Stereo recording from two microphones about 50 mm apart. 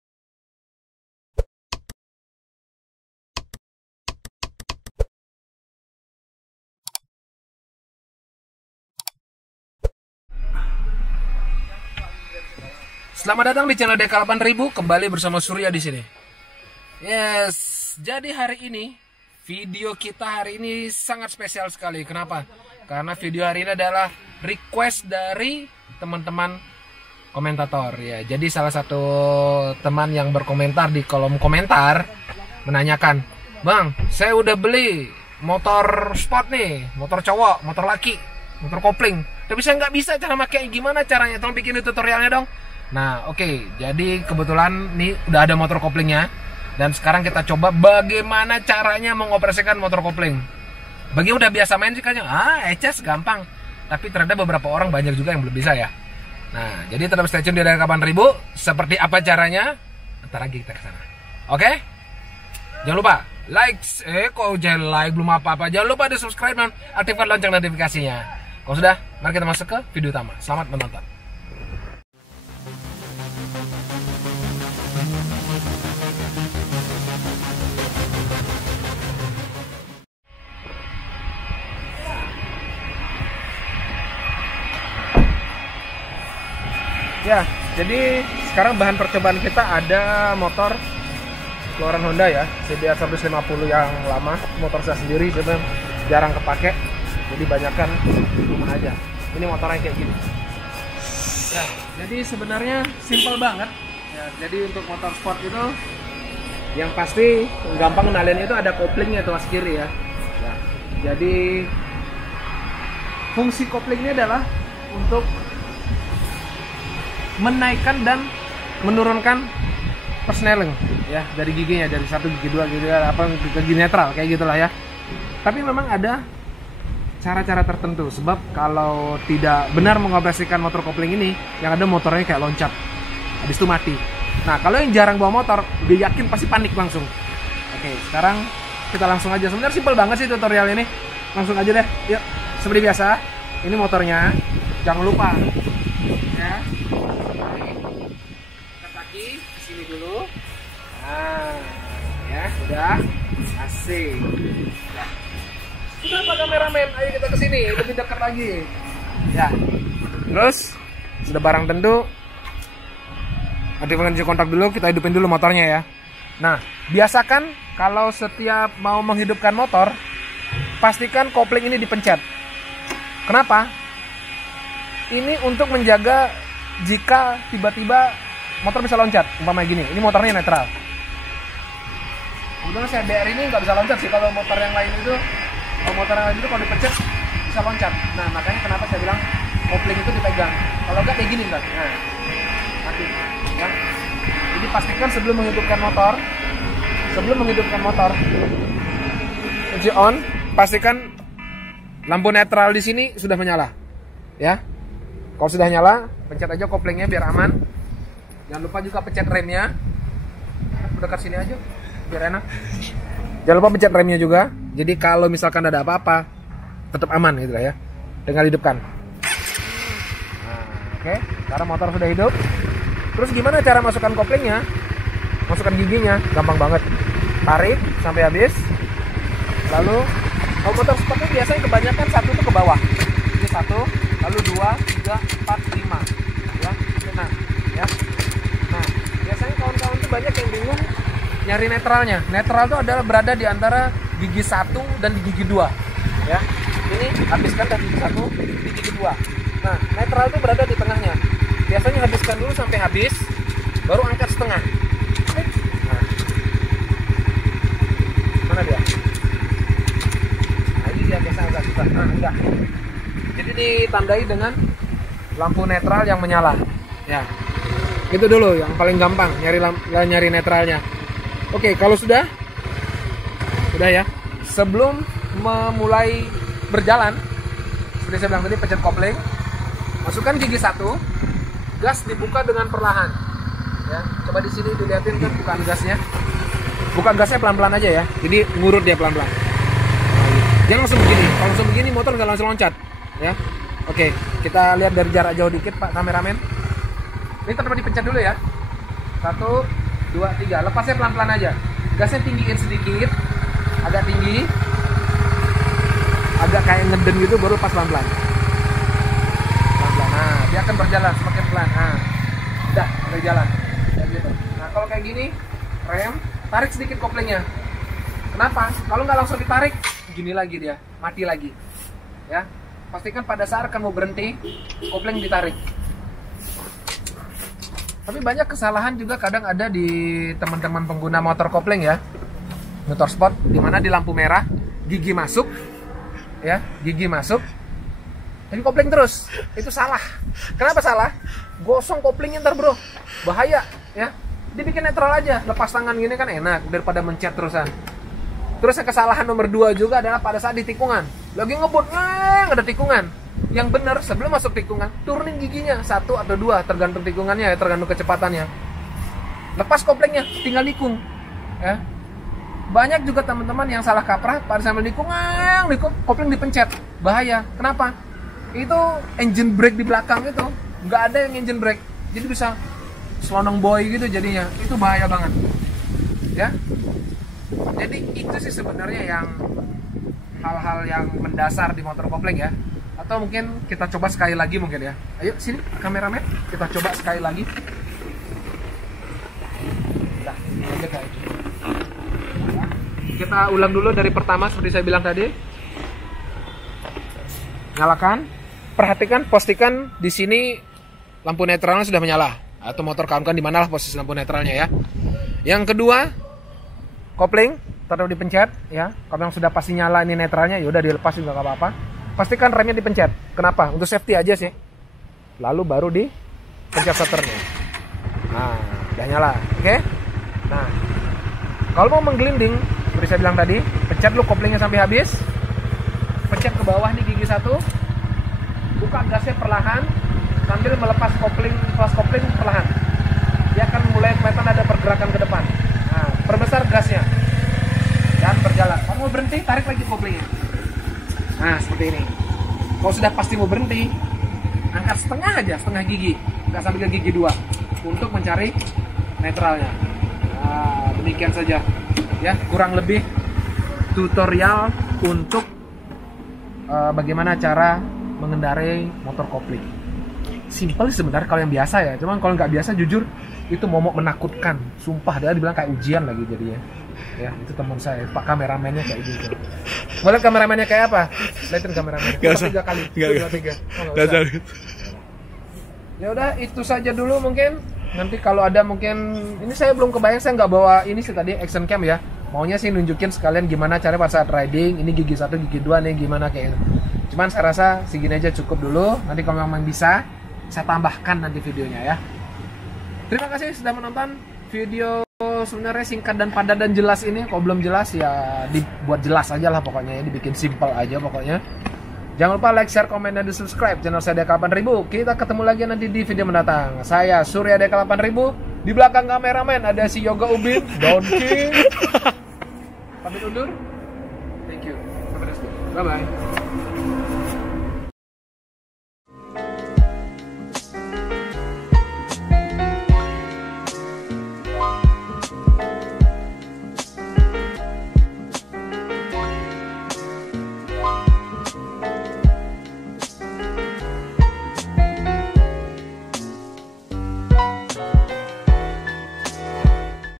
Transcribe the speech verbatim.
Selamat datang di channel D K delapan ribu, kembali bersama Surya di sini. Yes, jadi hari ini video kita hari ini sangat spesial sekali. Kenapa? Karena video hari ini adalah request dari teman-teman komentator ya. Jadi salah satu teman yang berkomentar di kolom komentar menanyakan, "Bang, saya udah beli motor sport nih, motor cowok, motor laki, motor kopling, tapi saya nggak bisa cara makainya, gimana caranya? Tolong bikin tutorialnya dong." Nah, oke, okay. Jadi kebetulan nih udah ada motor koplingnya, dan sekarang kita coba bagaimana caranya mengoperasikan motor kopling. Bagi yang udah biasa main sih kayaknya, ah, eces, gampang. Tapi ternyata beberapa orang banyak juga yang belum bisa ya. Nah, jadi tetap stay tune di D K delapan ribu. Seperti apa caranya? Ntar lagi kita kesana. Oke? Okay? Jangan lupa like, eh kok jangan like belum apa-apa. Jangan lupa di subscribe dan aktifkan lonceng notifikasinya. Kalau sudah, mari kita masuk ke video utama. Selamat menonton. Ya, jadi sekarang bahan percobaan kita ada motor keluaran Honda ya, C B R seratus lima puluh yang lama, motor saya sendiri, jadi jarang kepake, jadi banyakkan di rumah aja. Ini motornya kayak gini. Ya, jadi sebenarnya simple banget. Ya, jadi untuk motor sport itu, yang pasti gampang kenalin itu ada koplingnya tuas kiri ya. Ya, jadi fungsi koplingnya adalah untuk menaikkan dan menurunkan persneling ya, dari giginya, dari satu gigi dua gigi apa ke gigi netral kayak gitulah ya. Tapi memang ada cara-cara tertentu, sebab kalau tidak benar mengoperasikan motor kopling ini, yang ada motornya kayak loncat, habis itu mati. Nah, kalau yang jarang bawa motor, udah yakin pasti panik langsung. Oke, sekarang kita langsung aja. Sebenarnya simpel banget sih tutorial ini, langsung aja deh. Yuk, seperti biasa, ini motornya, jangan lupa ya. Sini dulu, nah ya sudah, asik. Nah, sudah Pak kameramen, ayo kita ke sini lebih dekat lagi ya. Terus sudah barang tentu, aktifkan kunci kontak dulu, kita hidupin dulu motornya ya. Nah, biasakan kalau setiap mau menghidupkan motor, pastikan kopling ini dipencet. Kenapa? Ini untuk menjaga jika tiba-tiba motor bisa loncat, umpamanya gini, ini motornya netral. Kebetulan C B R ini nggak bisa loncat sih, kalau motor yang lain itu, kalau motor yang lain itu kalau dipencet bisa loncat. Nah, makanya kenapa saya bilang kopling itu dipegang. Kalau nggak kayak gini kan, nah, mati. Ya. Jadi pastikan sebelum menghidupkan motor, sebelum menghidupkan motor, kunci on, pastikan lampu netral di sini sudah menyala, ya. Kalau sudah nyala, pencet aja koplingnya biar aman. Jangan lupa juga pencet remnya. Dekat sini aja, biar enak. Jangan lupa pencet remnya juga. Jadi kalau misalkan ada apa-apa, tetap aman gitu lah ya. Tinggal hidupkan. Nah, oke, okay. Sekarang motor sudah hidup. Terus gimana cara masukkan koplingnya? Masukkan giginya, gampang banget. Tarik sampai habis. Lalu, kalau motor sportnya biasanya kebanyakan satu itu ke bawah. Ini satu, lalu dua, tiga, empat, lima. Ya, nah, ya. Nah, biasanya kawan-kawan tuh banyak yang bingung nyari netralnya. Netral itu adalah berada di antara gigi satu dan gigi dua. Ya, ini habiskan dari gigi satu di gigi dua. Nah, netral itu berada di tengahnya. Biasanya habiskan dulu sampai habis, baru angkat setengah. Nah, mana dia? Nah, ini dia biasanya agak susah. Nah, enggak. Jadi ditandai dengan lampu netral yang menyala. Ya. Itu dulu yang paling gampang nyari nyari netralnya. Oke, kalau sudah sudah ya, sebelum memulai berjalan Seperti saya bilang tadi, pencet kopling, masukkan gigi satu, gas dibuka dengan perlahan. Ya, coba di sini dilihatin kan bukaan gasnya. Buka gasnya pelan-pelan aja ya. Jadi ngurut dia pelan-pelan. Jangan langsung begini. Kalau langsung begini motor nggak langsung loncat. Ya. Oke, kita lihat dari jarak jauh dikit Pak kameramen. Ini tetap dipencet dulu ya. Satu, dua, tiga. Lepasnya pelan-pelan aja. Gasnya tinggiin sedikit, agak tinggi, agak kayak ngeden gitu, baru pas pelan-pelan. Pelan-pelan. Nah, dia akan berjalan semakin pelan. Nah, udah, udah jalan. Kayak gitu. Nah, kalau kayak gini, rem, tarik sedikit koplingnya. Kenapa? Kalau nggak langsung ditarik, gini lagi dia, mati lagi. Ya, pastikan pada saat kamu berhenti, kopling ditarik. Tapi banyak kesalahan juga kadang ada di teman-teman pengguna motor kopling ya, motorsport, dimana di lampu merah gigi masuk, ya gigi masuk, jadi kopling terus. Itu salah. Kenapa salah? Gosong koplingnya ntar bro, bahaya ya. Dibikin netral aja, lepas tangan gini kan enak daripada mencet terusan. Terus yang kesalahan nomor dua juga adalah pada saat di tikungan, lagi ngebut, nggak ada tikungan. Yang benar sebelum masuk tikungan, turunin giginya satu atau dua, tergantung tikungannya ya, tergantung kecepatannya. Lepas koplingnya, tinggal nikung. Ya. Banyak juga teman-teman yang salah kaprah pada sambil nikung, nikung, kopling dipencet, bahaya. Kenapa? Itu engine brake di belakang itu, nggak ada yang engine brake, jadi bisa selonong boy gitu jadinya. Itu bahaya banget. Ya. Jadi itu sih sebenarnya yang hal-hal yang mendasar di motor kopling ya. Atau mungkin kita coba sekali lagi mungkin ya. Ayo sini kameramen, kita coba sekali lagi. Nah, kita ulang dulu dari pertama seperti saya bilang tadi. Nyalakan, perhatikan, pastikan di sini lampu netralnya sudah menyala atau motor kamu kan di mana lah posisi lampu netralnya ya. Yang kedua, kopling tetap dipencet ya. Kalau yang sudah pasti nyala ini netralnya, yaudah dilepas juga nggak apa-apa. Pastikan remnya dipencet. Kenapa? Untuk safety aja sih. Lalu baru dipencet starternya. Nah, udah nyala. Oke? Nah, kalau mau menggelinding, seperti saya bilang tadi, pencet dulu koplingnya sampai habis. Pencet ke bawah nih gigi satu. Buka gasnya perlahan sambil melepas kopling, lepas kopling perlahan. Dia akan mulai kelihatan ada pergerakan ke depan. Nah, perbesar gasnya. Dan berjalan. Kalau mau berhenti, tarik lagi koplingnya. Nah, seperti ini. Kalau sudah pasti mau berhenti, angkat setengah aja, setengah gigi, nggak sampai ke gigi dua, untuk mencari netralnya. Nah, demikian saja. Ya, kurang lebih tutorial untuk uh, bagaimana cara mengendarai motor kopling. Simple sebenarnya kalau yang biasa ya, cuman kalau nggak biasa jujur itu momok menakutkan. Sumpah, dia dibilang kayak ujian lagi jadinya. Ya, itu teman saya, Pak kameramennya kayak gitu. Boleh kameramennya kayak apa? Lihatin kameramennya. Gak usah. Tiga kali. Gak, dua, tiga. Oh, gak usah. Ya udah, itu saja dulu mungkin. Nanti kalau ada mungkin, ini saya belum kebayang, saya nggak bawa ini sih tadi action cam ya. Maunya sih nunjukin sekalian gimana cara pada saat riding. Ini gigi satu, gigi dua nih gimana kayak. Cuman saya rasa segini aja cukup dulu. Nanti kalau memang bisa, saya tambahkan nanti videonya ya. Terima kasih sudah menonton video. Sebenarnya singkat dan padat dan jelas ini. Kalau belum jelas ya dibuat jelas aja lah pokoknya ya. Dibikin simple aja pokoknya. Jangan lupa like, share, komen, dan di subscribe channel saya D K delapan ribu. Kita ketemu lagi nanti di video mendatang. Saya Surya D K delapan ribu. Di belakang kameramen ada si Yoga Ubin, Don King. Pamit undur. Thank you. Bye bye.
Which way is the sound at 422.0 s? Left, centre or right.
Left.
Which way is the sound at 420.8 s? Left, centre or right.
Centre.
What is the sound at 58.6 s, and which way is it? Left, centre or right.
Speech, centre.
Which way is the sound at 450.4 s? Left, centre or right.
Right.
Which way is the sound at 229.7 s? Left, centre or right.
Centre.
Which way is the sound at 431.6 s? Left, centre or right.
Right.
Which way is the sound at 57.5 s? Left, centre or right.
Centre.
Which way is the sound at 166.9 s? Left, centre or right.
Left.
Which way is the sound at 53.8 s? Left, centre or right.
Centre.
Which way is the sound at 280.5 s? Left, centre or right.
Centre.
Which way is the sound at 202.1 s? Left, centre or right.
Left.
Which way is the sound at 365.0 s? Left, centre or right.
Centre.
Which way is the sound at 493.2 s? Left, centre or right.
Centre.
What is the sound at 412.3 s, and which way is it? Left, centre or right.
Speech, left.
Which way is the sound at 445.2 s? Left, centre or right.
Right.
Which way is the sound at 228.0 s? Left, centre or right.
Centre.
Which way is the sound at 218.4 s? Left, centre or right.
Left.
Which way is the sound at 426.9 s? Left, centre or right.
Centre.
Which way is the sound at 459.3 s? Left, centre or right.
Centre.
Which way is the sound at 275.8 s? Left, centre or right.
Centre.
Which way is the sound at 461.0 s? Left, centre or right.
Centre.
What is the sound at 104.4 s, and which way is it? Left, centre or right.
Speech, centre.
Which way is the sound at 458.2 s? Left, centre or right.
Centre.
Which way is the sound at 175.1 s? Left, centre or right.
Left.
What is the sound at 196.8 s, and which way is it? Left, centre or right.
Music, centre.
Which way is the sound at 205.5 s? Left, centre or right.
Left.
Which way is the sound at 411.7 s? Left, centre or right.
Centre.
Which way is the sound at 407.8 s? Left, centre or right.
Left.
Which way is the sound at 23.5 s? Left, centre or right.
Centre.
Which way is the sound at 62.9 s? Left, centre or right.
Centre.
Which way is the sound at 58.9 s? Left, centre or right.
Centre.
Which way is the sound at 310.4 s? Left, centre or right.
Centre.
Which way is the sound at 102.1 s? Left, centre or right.
Centre.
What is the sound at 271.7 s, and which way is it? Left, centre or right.
Speech, left.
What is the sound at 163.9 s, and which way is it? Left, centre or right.
Speech, left.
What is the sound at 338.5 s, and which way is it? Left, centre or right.
Speech, centre.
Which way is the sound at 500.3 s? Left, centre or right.
Centre.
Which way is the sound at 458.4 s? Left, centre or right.
Centre.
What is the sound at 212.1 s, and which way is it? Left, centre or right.
Speech, centre.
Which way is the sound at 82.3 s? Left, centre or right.
Centre.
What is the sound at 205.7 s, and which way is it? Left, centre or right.
Speech, left.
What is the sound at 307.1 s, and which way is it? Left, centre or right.
Speech, centre.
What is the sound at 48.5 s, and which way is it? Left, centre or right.
A man's voice, right.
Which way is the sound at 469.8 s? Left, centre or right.
Centre.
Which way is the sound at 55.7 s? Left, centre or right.
Right.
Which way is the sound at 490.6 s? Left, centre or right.
Centre.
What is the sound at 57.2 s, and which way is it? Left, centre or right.
Speech, right.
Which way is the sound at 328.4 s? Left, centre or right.
Centre.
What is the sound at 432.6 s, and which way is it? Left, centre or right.
Vehicle, right.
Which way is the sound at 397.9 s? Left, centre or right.
Left.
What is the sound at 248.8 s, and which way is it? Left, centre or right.
Vehicle, centre.